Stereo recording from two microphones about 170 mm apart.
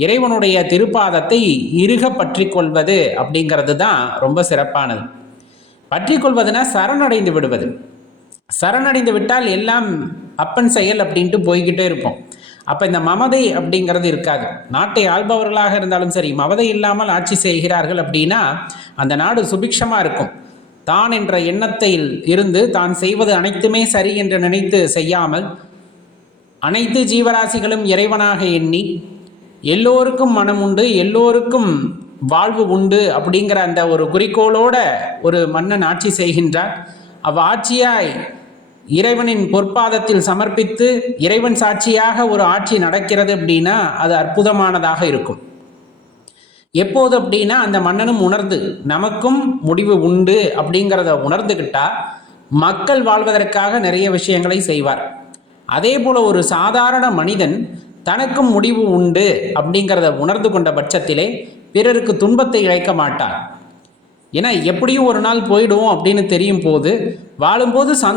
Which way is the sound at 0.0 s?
35° left (ahead or behind).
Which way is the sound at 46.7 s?
30° left (ahead or behind).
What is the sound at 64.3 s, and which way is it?
A man's voice, 35° left (ahead or behind).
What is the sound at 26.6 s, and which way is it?
A man's voice, 35° left (ahead or behind).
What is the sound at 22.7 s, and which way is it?
A man's voice, 30° left (ahead or behind).